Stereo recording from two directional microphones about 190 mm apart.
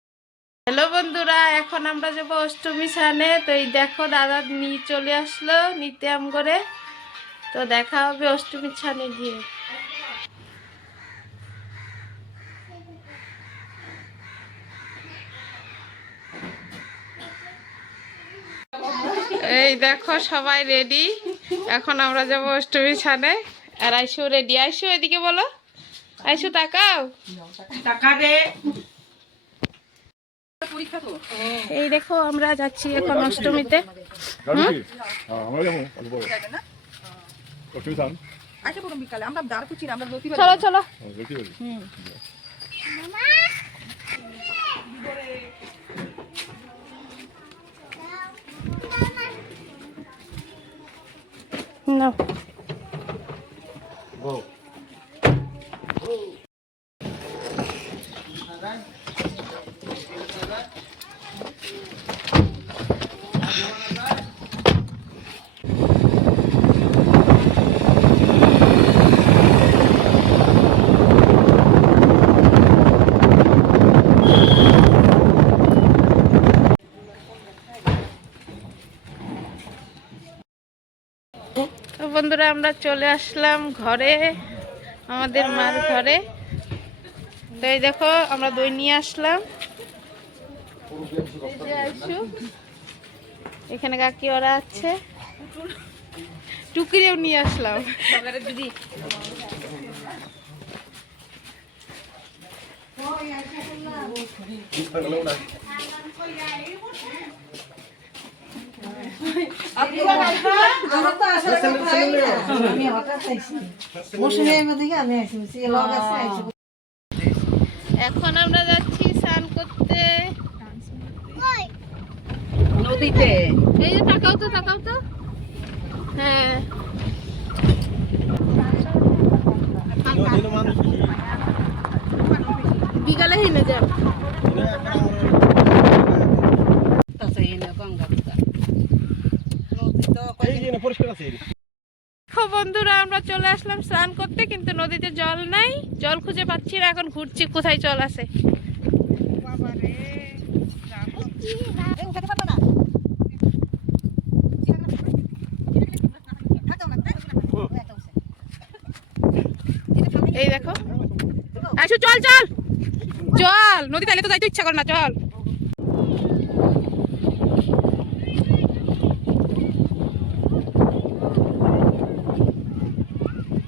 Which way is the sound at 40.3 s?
5° left (ahead or behind).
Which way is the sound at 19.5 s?
5° right (ahead or behind).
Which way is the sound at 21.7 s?
10° right (ahead or behind).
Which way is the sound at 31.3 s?
20° left (ahead or behind).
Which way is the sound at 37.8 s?
45° left (ahead or behind).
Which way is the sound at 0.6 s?
Centre (ahead or behind).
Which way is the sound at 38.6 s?
Centre (ahead or behind).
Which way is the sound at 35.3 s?
40° left (ahead or behind).